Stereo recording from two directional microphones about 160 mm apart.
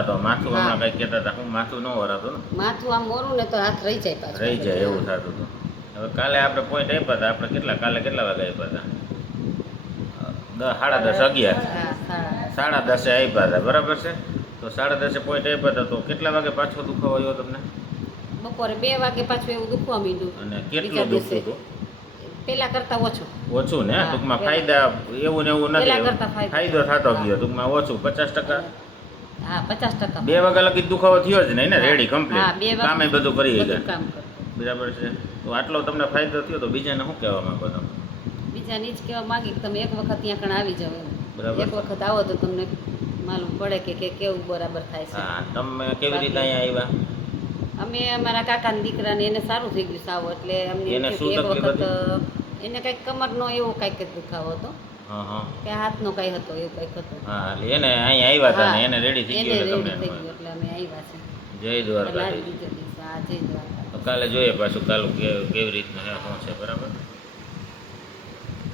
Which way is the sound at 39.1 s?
10° left (ahead or behind).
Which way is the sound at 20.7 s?
10° left (ahead or behind).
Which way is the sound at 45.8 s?
10° left (ahead or behind).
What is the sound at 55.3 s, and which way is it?
Speech, 10° left (ahead or behind).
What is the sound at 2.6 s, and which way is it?
Speech, 20° left (ahead or behind).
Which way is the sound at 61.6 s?
10° left (ahead or behind).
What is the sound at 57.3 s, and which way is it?
Speech, 10° left (ahead or behind).